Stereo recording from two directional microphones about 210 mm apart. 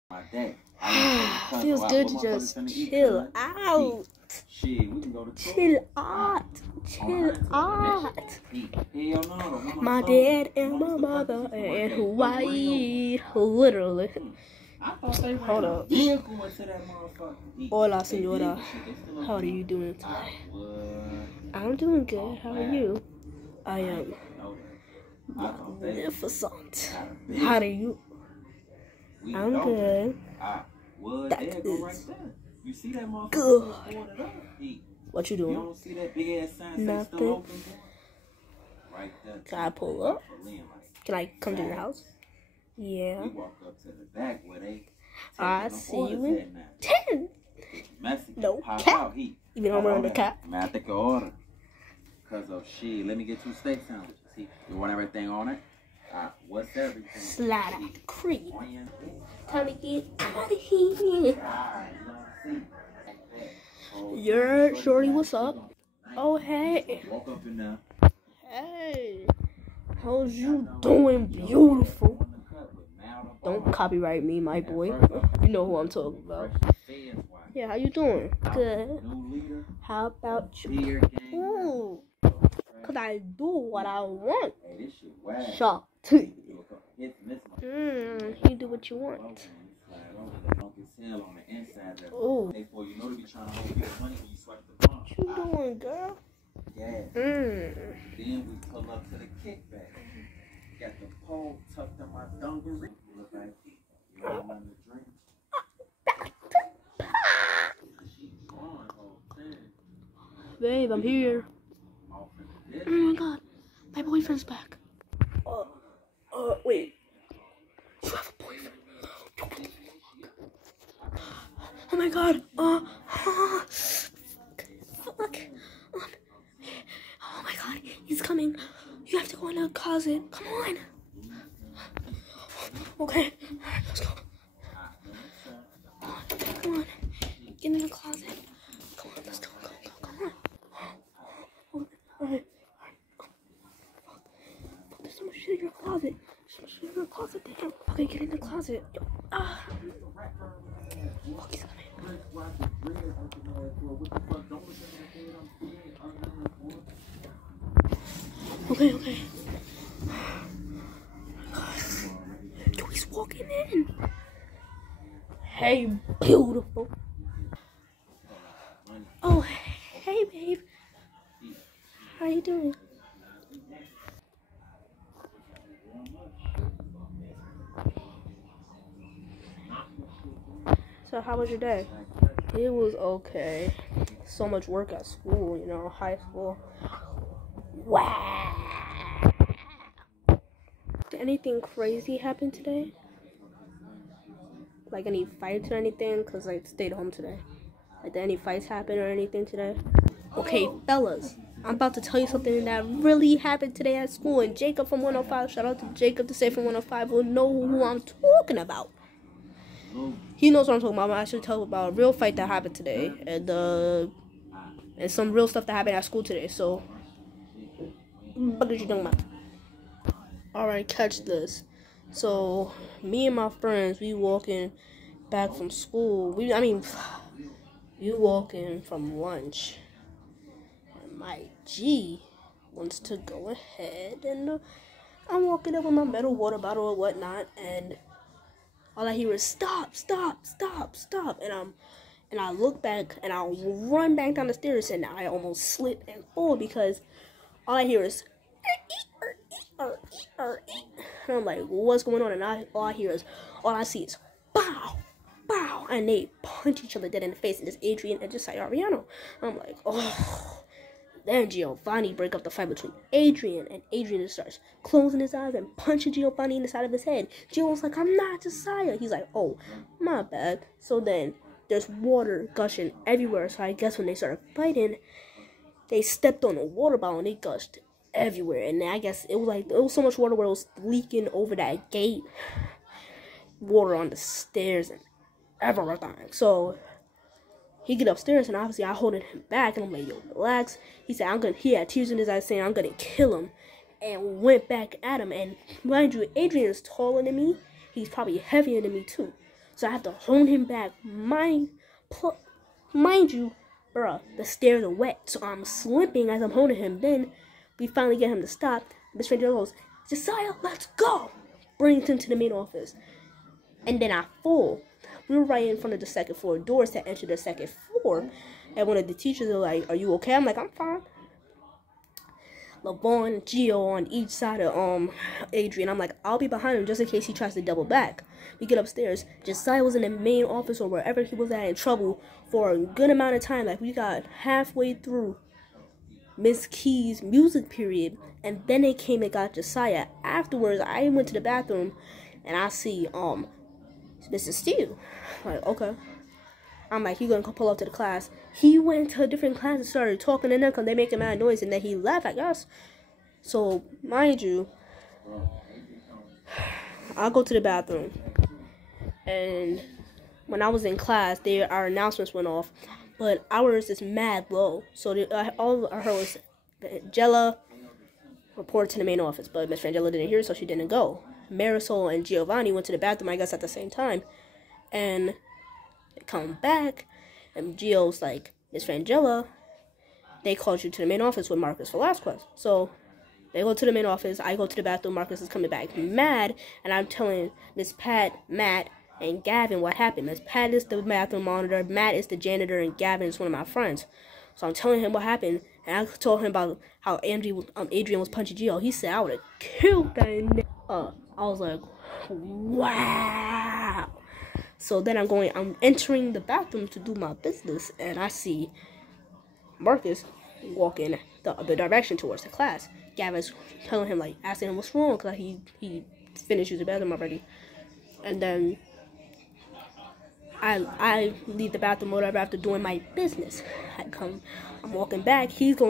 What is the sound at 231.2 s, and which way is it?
A woman's voice, 5° left (ahead or behind).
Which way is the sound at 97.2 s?
5° left (ahead or behind).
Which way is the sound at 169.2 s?
5° left (ahead or behind).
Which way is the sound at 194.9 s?
5° right (ahead or behind).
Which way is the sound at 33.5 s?
Centre (ahead or behind).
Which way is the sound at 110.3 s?
10° left (ahead or behind).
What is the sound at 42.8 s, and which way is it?
Speech, 10° left (ahead or behind).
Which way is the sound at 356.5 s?
5° right (ahead or behind).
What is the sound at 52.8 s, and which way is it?
Speech, 5° left (ahead or behind).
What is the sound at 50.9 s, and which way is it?
Speech, 5° right (ahead or behind).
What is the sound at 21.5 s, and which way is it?
Speech, 10° left (ahead or behind).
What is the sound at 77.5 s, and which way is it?
A woman's voice, 5° right (ahead or behind).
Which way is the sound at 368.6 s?
5° left (ahead or behind).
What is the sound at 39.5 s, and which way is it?
A woman's voice, centre (ahead or behind).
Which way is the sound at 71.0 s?
10° right (ahead or behind).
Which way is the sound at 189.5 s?
Centre (ahead or behind).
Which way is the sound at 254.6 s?
10° left (ahead or behind).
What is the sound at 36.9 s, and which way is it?
Speech, 20° left (ahead or behind).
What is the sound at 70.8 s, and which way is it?
Speech, 5° right (ahead or behind).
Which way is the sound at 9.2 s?
5° left (ahead or behind).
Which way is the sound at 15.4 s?
5° right (ahead or behind).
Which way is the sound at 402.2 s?
5° right (ahead or behind).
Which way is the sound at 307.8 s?
Centre (ahead or behind).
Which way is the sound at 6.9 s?
10° left (ahead or behind).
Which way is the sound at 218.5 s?
5° left (ahead or behind).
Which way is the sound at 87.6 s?
5° left (ahead or behind).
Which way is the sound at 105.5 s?
5° right (ahead or behind).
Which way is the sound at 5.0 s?
5° right (ahead or behind).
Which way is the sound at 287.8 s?
Centre (ahead or behind).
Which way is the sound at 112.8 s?
Centre (ahead or behind).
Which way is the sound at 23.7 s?
Centre (ahead or behind).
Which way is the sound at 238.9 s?
Centre (ahead or behind).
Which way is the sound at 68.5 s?
Centre (ahead or behind).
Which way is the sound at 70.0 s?
15° right (ahead or behind).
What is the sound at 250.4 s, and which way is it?
Speech, centre (ahead or behind).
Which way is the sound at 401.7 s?
5° right (ahead or behind).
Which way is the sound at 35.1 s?
5° right (ahead or behind).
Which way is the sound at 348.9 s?
5° left (ahead or behind).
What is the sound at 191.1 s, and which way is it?
A woman's voice, 5° right (ahead or behind).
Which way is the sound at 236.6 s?
Centre (ahead or behind).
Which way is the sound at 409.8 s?
5° left (ahead or behind).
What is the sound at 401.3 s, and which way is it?
Speech, 20° right (ahead or behind).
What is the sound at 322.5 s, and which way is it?
Speech, centre (ahead or behind).